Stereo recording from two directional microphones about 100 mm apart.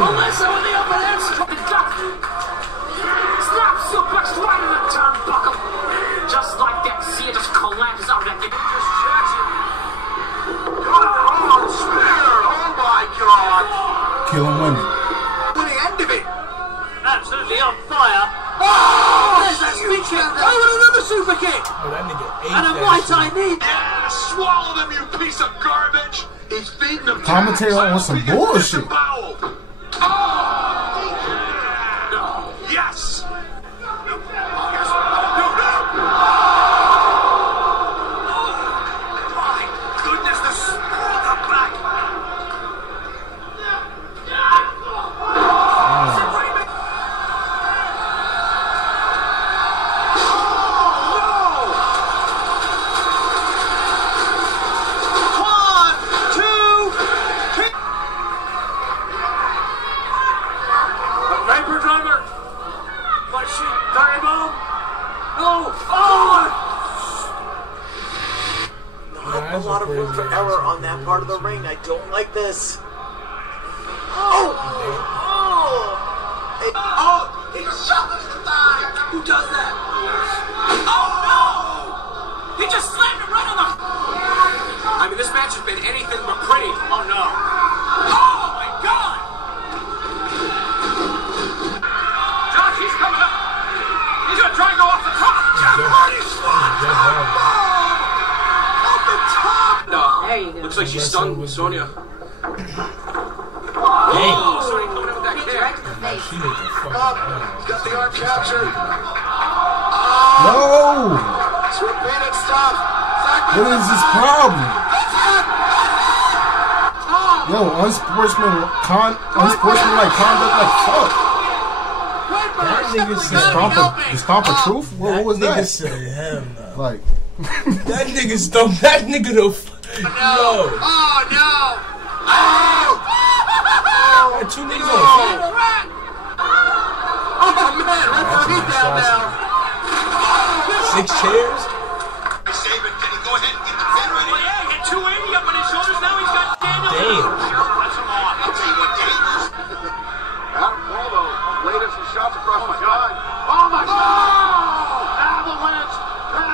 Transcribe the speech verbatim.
Unless I were the upper there, stupid duck. Snap suplex right in the turnbuckle. Just like that, see it just collapses out of that thing. Jackson. Oh, spear! Oh my God! Killing women. To the end of it. Absolutely on fire. Oh! There's that speed kick. Oh, and another super kick. Oh, that nigga ate and a white eye knee. Yeah, swallow them, you piece of garbage. He's feeding them. Commentator on some bullshit. Oh! Yes! A lot of room for error on that part of the ring. I don't like this. Oh! Oh! It, oh! He shovels the thigh! Who does that? Oh no! He just slammed him right on the... I mean, this match has been anything but pretty. Oh no. Oh my God! Josh, he's coming up. He's gonna try and go off the top. Jeff Hardy swat! No. There you go. Looks like she stunned Sonya. Oh, Sonya coming in with that kick. Right to the face. She hit the fucking oh, he's got the arm captured. Oh. No! It's repeated stuff. What is his problem? Yo, unsportsmanlike con unsportsmanlike conduct like fuck. That nigga said stomp a, stomp a truth? What, what was that? That nigga said him no. Like that nigga stomp that nigga the Oh no! No. Oh no! Oh! That two niggas on the field. Oh man, referee down now. Six chairs. Saban, can he go ahead and get the pin ready? Well, yeah, he had two eighty up on his shoulders. Now he's got Daniel. Damn. That's him off. I'll tell you what, Daniels. Out Waldo laid us some shots across my line. Oh my God!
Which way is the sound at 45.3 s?
45° right (ahead or behind).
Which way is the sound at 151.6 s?
45° right (ahead or behind).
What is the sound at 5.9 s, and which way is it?
Music, 45° right (ahead or behind).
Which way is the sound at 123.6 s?
45° right (ahead or behind).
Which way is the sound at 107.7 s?
45° right (ahead or behind).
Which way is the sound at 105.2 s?
45° right (ahead or behind).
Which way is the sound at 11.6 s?
45° right (ahead or behind).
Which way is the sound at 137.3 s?
45° right (ahead or behind).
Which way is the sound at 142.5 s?
45° right (ahead or behind).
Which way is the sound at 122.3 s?
45° right (ahead or behind).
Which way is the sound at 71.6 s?
45° right (ahead or behind).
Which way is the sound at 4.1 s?
45° right (ahead or behind).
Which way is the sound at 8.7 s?
45° right (ahead or behind).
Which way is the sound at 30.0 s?
45° right (ahead or behind).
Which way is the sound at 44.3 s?
45° right (ahead or behind).